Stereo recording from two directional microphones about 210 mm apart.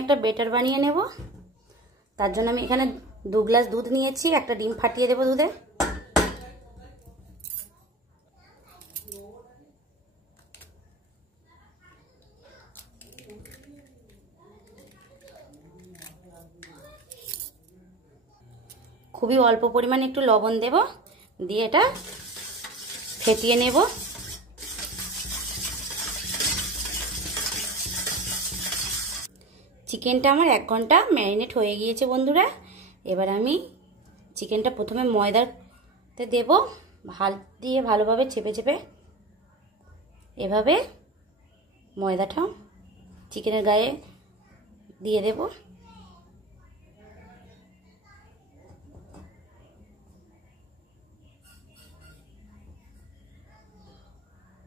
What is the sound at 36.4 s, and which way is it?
A woman's voice, 20° right (ahead or behind).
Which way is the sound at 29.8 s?
35° right (ahead or behind).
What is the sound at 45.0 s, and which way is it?
A woman's voice, 20° right (ahead or behind).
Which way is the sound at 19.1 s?
30° right (ahead or behind).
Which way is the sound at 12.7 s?
10° left (ahead or behind).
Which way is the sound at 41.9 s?
20° right (ahead or behind).